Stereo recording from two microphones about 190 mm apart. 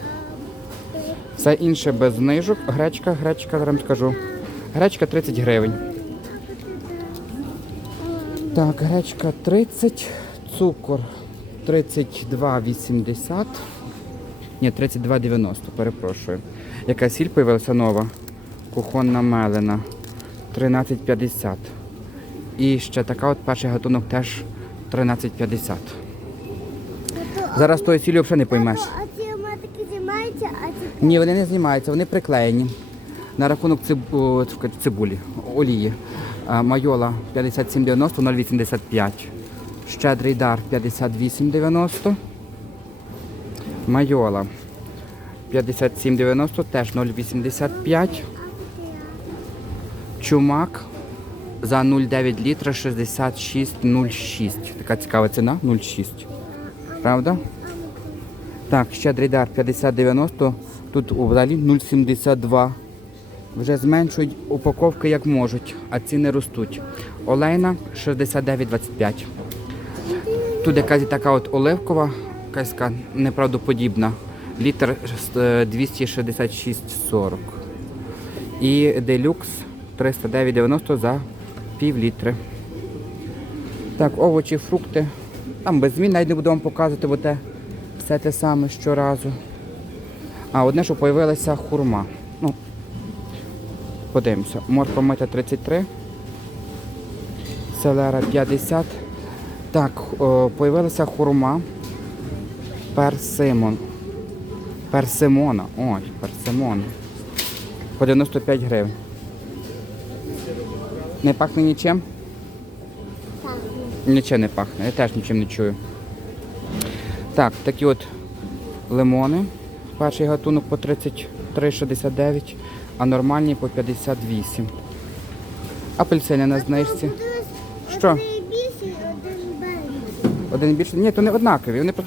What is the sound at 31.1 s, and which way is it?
Speech, 20° left (ahead or behind).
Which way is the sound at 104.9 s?
Centre (ahead or behind).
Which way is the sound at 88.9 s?
5° left (ahead or behind).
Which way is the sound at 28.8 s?
10° right (ahead or behind).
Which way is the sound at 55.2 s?
20° left (ahead or behind).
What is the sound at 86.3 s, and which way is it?
A man's voice, 15° left (ahead or behind).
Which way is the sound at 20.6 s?
5° right (ahead or behind).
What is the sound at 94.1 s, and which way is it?
Speech, 5° right (ahead or behind).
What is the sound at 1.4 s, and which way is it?
Speech, centre (ahead or behind).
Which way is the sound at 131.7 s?
Centre (ahead or behind).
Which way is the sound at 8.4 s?
20° left (ahead or behind).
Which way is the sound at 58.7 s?
10° left (ahead or behind).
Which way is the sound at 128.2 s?
40° left (ahead or behind).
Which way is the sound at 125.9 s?
Centre (ahead or behind).